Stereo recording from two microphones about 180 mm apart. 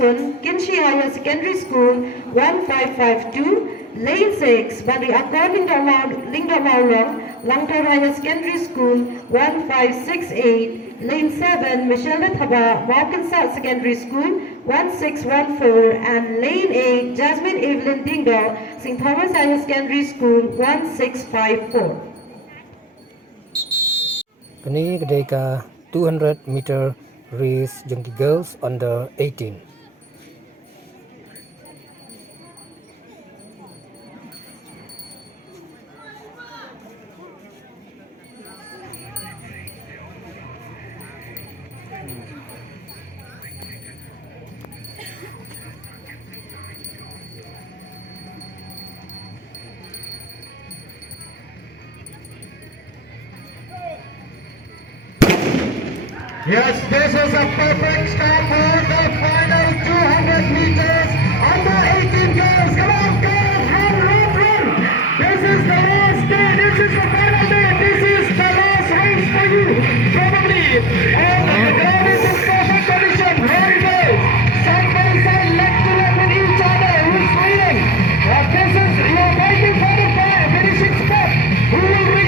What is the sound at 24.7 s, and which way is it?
Speech, 15° right (ahead or behind).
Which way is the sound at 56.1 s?
80° left.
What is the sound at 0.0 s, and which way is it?
A man's voice, 65° left (ahead or behind).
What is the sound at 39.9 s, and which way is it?
Music, 50° left (ahead or behind).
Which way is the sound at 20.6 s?
60° left (ahead or behind).